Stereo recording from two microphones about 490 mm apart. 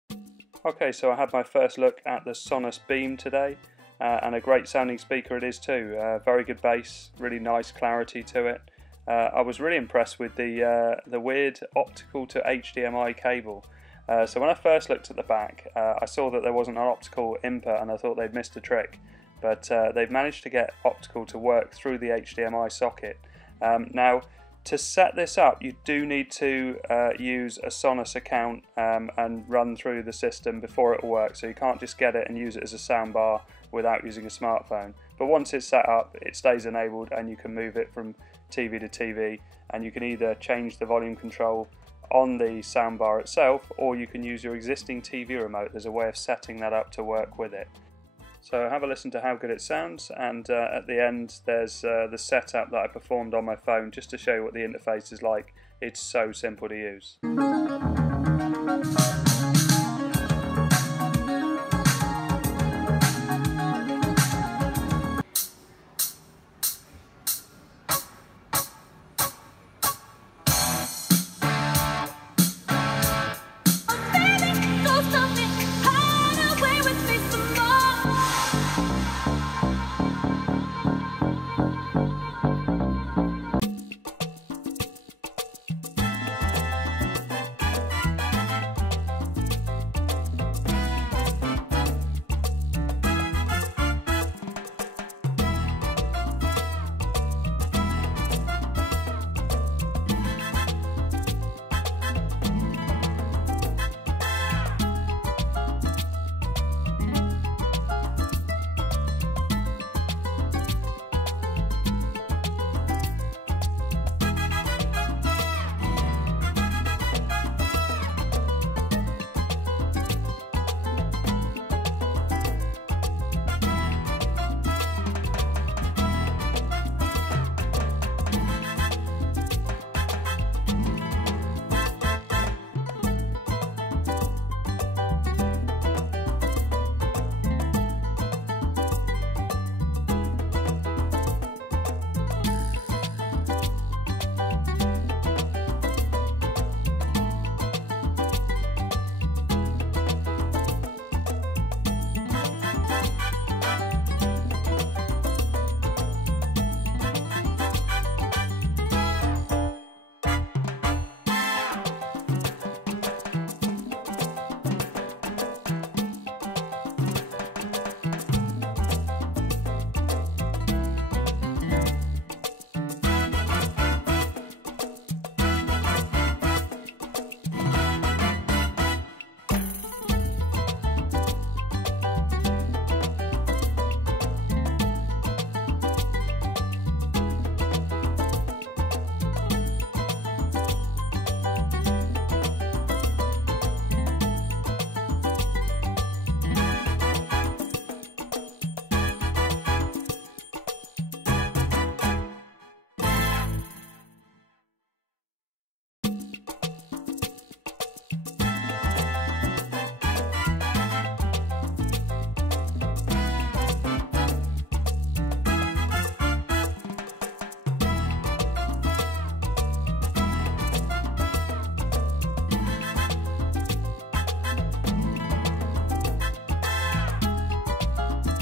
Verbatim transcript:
Okay, so I had my first look at the Sonus Beam today, uh, and a great sounding speaker it is too. Uh, very good bass, really nice clarity to it. Uh, I was really impressed with the, uh, the weird optical to H D M I cable. Uh, so when I first looked at the back, uh, I saw that there wasn't an optical input and I thought they'd missed a trick. But uh, they've managed to get optical to work through the H D M I socket. Um, now, to set this up, you do need to uh, use a Sonus account um, and run through the system before it will work. So you can't just get it and use it as a soundbar without using a smartphone. But once it's set up, it stays enabled and you can move it from T V to T V, and you can either change the volume control on the soundbar itself, or you can use your existing T V remote. There's a way of setting that up to work with it. So have a listen to how good it sounds, and uh, at the end there's uh, the setup that I performed on my phone just to show you what the interface is like. It's so simple to use.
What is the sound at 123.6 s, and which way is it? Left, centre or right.
Music, left.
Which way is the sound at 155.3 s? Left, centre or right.
Left.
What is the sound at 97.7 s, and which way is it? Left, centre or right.
Music, left.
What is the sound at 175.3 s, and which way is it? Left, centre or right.
Music, left.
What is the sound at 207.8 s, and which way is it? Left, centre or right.
Music, left.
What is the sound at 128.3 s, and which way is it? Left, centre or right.
Music, left.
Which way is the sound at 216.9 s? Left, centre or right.
Left.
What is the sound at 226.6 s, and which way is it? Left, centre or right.
Music, left.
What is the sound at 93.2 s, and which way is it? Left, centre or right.
Music, left.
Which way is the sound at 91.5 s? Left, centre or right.
Left.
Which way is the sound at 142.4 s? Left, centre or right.
Left.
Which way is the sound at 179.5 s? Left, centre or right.
Left.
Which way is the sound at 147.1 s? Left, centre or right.
Left.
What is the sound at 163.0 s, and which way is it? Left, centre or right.
Music, left.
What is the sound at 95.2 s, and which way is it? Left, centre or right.
Music, left.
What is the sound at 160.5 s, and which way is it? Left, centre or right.
Music, left.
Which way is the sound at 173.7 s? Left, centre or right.
Left.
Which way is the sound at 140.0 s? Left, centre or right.
Left.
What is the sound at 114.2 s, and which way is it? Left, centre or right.
Music, left.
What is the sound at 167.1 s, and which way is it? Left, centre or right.
Music, left.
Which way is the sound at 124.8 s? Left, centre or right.
Left.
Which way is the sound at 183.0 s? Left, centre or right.
Left.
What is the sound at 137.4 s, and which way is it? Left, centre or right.
Music, left.